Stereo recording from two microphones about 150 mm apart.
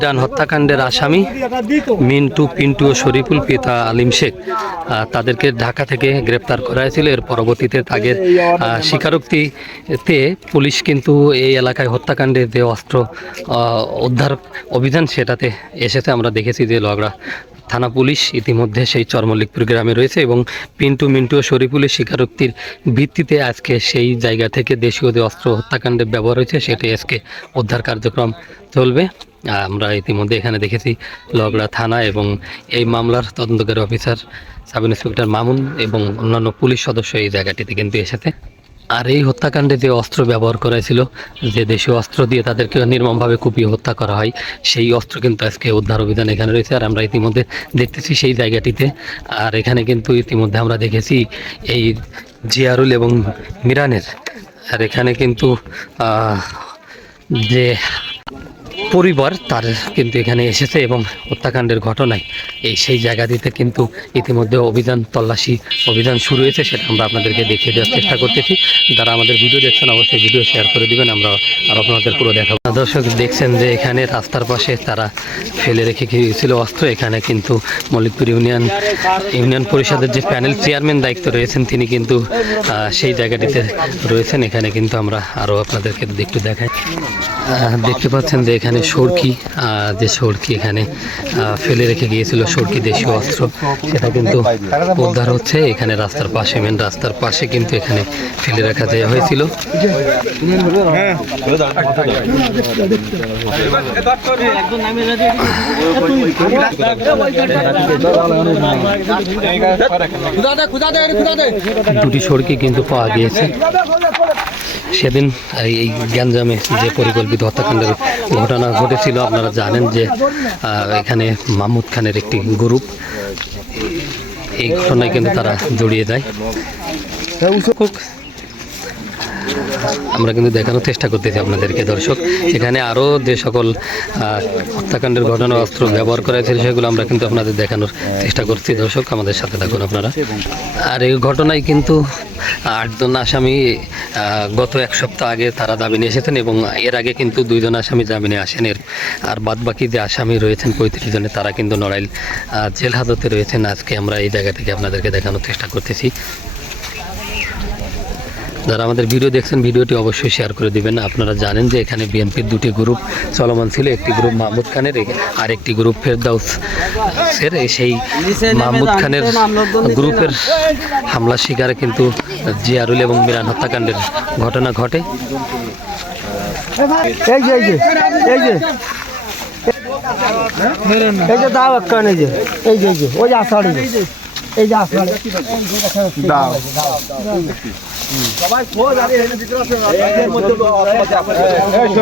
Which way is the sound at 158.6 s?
5° left (ahead or behind).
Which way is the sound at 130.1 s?
5° right (ahead or behind).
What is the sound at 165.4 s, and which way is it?
Speech, 5° left (ahead or behind).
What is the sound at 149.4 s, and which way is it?
Speech, 5° left (ahead or behind).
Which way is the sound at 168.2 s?
15° right (ahead or behind).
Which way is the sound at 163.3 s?
20° left (ahead or behind).